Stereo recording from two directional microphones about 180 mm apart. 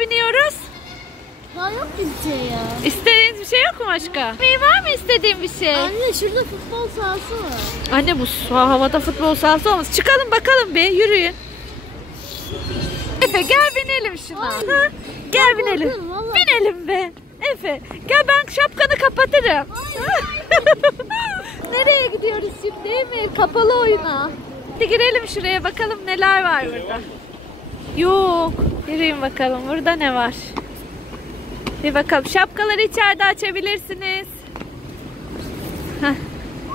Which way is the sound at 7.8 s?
5° left (ahead or behind).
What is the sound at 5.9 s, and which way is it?
Speech, 40° right (ahead or behind).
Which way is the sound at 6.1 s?
50° right (ahead or behind).